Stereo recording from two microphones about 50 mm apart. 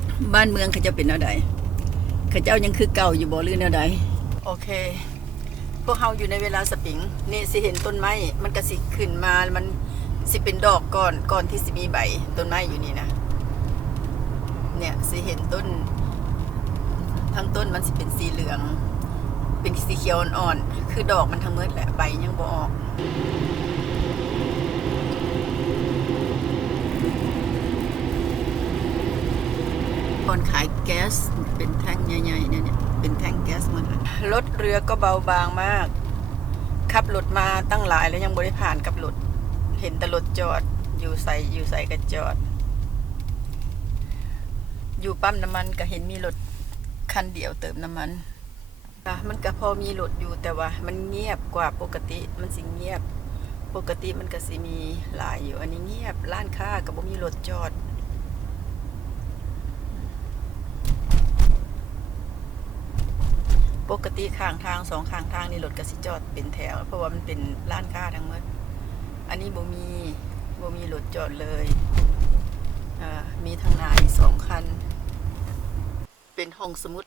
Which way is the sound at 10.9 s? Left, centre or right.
Centre.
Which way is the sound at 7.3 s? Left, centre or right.
Centre.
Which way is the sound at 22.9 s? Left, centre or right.
Centre.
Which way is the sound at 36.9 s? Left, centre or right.
Centre.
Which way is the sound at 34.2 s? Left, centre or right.
Centre.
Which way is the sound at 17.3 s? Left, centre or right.
Centre.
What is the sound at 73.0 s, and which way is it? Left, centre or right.
Vehicle, centre.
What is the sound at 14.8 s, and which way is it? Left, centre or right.
Speech, centre.